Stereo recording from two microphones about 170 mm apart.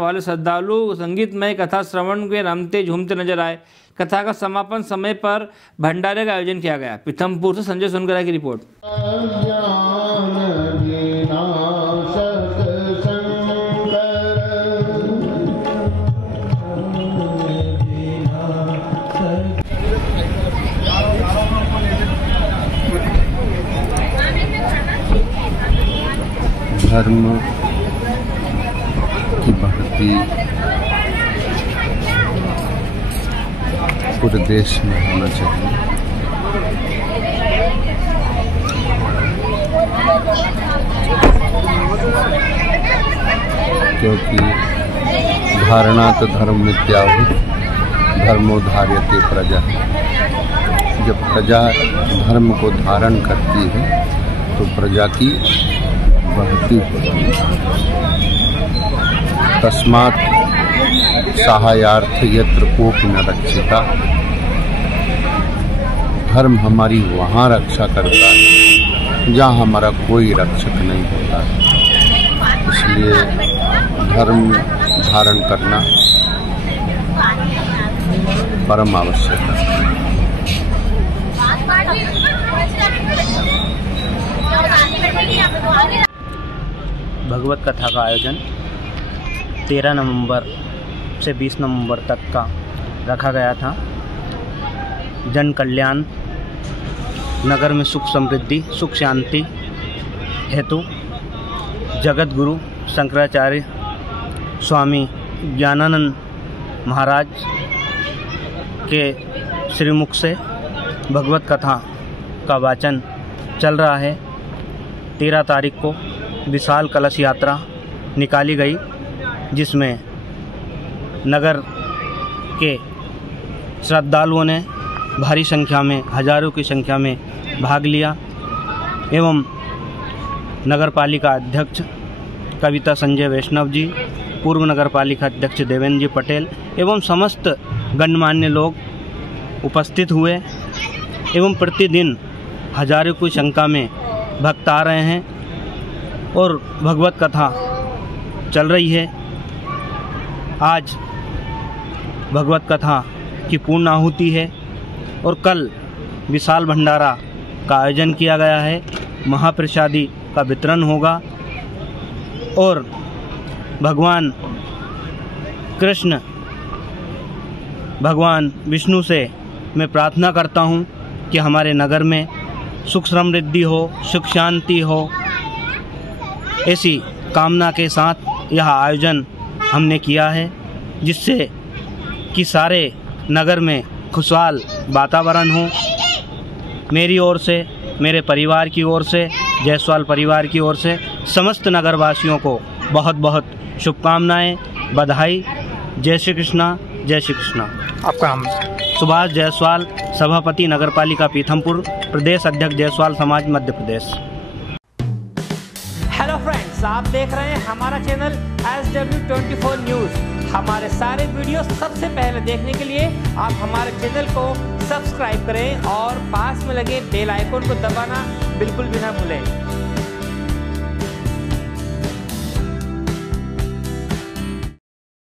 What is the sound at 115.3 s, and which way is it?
Speech, 10° left (ahead or behind).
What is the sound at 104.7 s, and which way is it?
Speech, 35° left (ahead or behind).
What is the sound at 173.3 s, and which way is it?
A man's voice, 40° left (ahead or behind).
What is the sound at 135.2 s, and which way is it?
Speech, 45° left (ahead or behind).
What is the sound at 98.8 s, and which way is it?
Speech, 40° left (ahead or behind).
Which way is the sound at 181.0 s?
45° left (ahead or behind).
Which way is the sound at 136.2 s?
50° left (ahead or behind).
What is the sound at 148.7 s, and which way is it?
Speech, 50° left (ahead or behind).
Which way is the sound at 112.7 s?
10° left (ahead or behind).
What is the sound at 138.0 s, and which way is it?
A man's voice, 5° left (ahead or behind).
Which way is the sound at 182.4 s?
10° left (ahead or behind).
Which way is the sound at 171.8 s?
10° left (ahead or behind).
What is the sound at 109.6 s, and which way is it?
Speech, 15° left (ahead or behind).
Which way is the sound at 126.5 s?
45° left (ahead or behind).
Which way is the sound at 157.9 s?
45° left (ahead or behind).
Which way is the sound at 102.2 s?
10° left (ahead or behind).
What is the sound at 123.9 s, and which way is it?
Speech, 10° left (ahead or behind).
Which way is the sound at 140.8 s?
50° left (ahead or behind).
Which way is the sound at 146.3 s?
40° left (ahead or behind).